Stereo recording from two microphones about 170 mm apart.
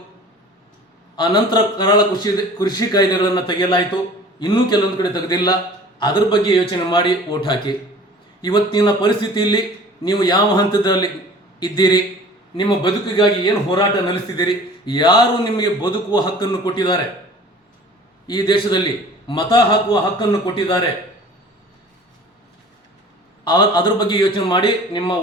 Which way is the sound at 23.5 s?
25° left (ahead or behind).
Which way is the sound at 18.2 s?
25° left (ahead or behind).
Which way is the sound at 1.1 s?
25° left (ahead or behind).